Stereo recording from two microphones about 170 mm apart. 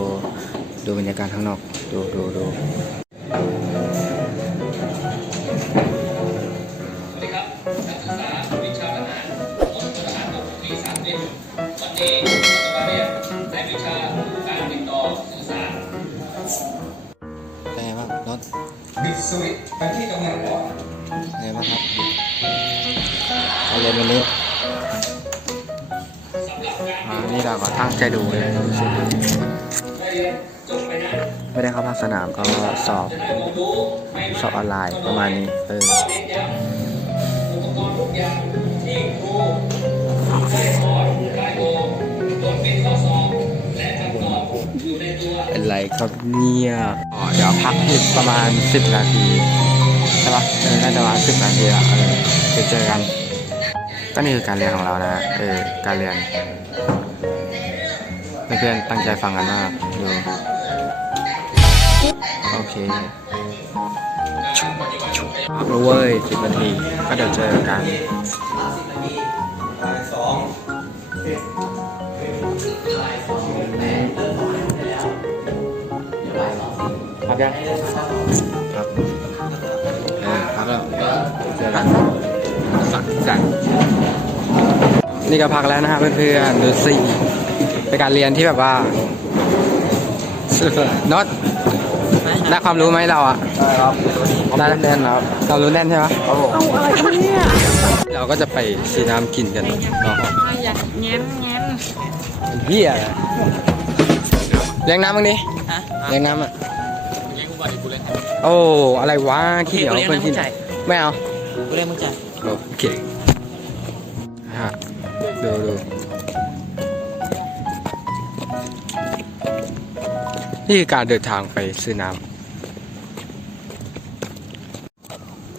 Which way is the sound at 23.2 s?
Centre (ahead or behind).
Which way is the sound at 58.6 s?
10° left (ahead or behind).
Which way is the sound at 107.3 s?
25° right (ahead or behind).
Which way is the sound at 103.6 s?
Centre (ahead or behind).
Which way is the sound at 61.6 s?
Centre (ahead or behind).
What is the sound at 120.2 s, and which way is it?
Speech, 10° left (ahead or behind).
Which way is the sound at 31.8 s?
5° left (ahead or behind).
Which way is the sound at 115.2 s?
5° left (ahead or behind).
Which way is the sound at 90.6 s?
5° left (ahead or behind).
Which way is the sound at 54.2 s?
10° left (ahead or behind).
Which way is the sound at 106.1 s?
50° left (ahead or behind).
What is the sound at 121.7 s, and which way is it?
Speech, 25° left (ahead or behind).